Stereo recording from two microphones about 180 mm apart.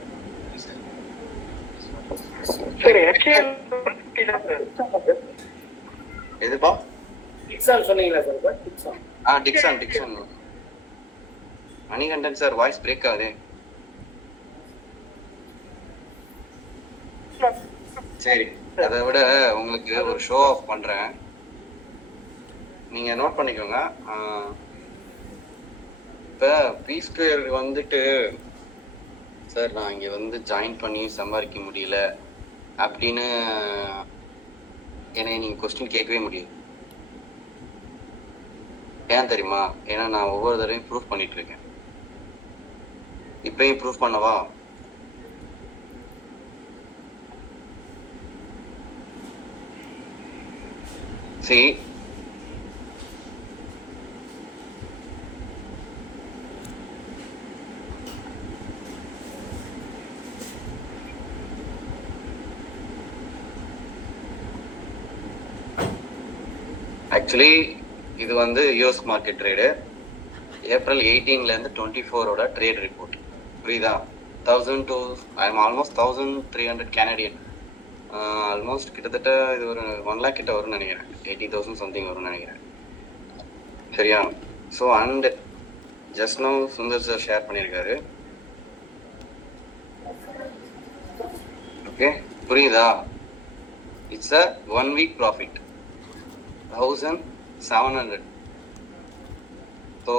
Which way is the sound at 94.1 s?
15° left (ahead or behind).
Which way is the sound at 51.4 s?
15° left (ahead or behind).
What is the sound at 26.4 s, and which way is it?
Speech, 15° left (ahead or behind).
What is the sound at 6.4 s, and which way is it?
A man's voice, 15° left (ahead or behind).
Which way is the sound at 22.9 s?
15° left (ahead or behind).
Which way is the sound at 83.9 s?
15° left (ahead or behind).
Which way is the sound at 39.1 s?
15° left (ahead or behind).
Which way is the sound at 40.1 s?
15° left (ahead or behind).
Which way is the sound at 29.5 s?
15° left (ahead or behind).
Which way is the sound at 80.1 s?
15° left (ahead or behind).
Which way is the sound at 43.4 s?
15° left (ahead or behind).